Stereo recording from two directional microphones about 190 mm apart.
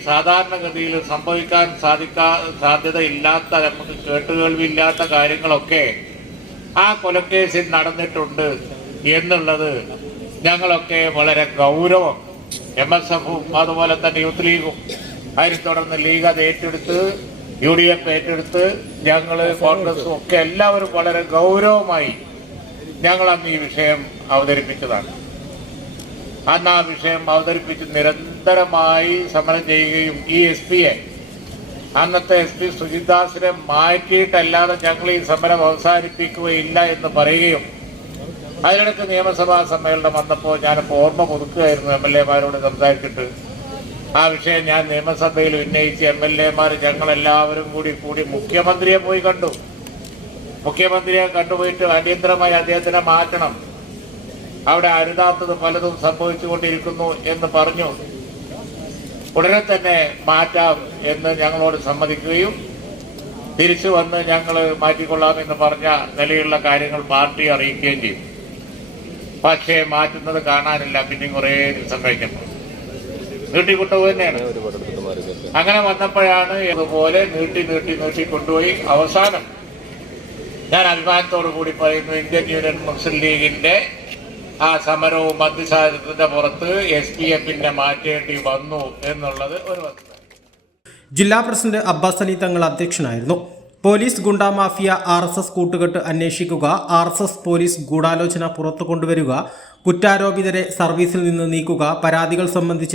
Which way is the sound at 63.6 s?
20° right (ahead or behind).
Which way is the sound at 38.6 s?
20° right (ahead or behind).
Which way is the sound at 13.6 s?
20° right (ahead or behind).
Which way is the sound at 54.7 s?
20° right (ahead or behind).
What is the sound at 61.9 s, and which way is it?
A man's voice, 20° right (ahead or behind).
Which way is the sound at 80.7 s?
20° right (ahead or behind).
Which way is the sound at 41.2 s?
20° right (ahead or behind).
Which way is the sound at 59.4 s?
20° right (ahead or behind).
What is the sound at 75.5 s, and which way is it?
A man's voice, 10° right (ahead or behind).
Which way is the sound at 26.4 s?
20° right (ahead or behind).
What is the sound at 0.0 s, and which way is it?
Speech, 15° right (ahead or behind).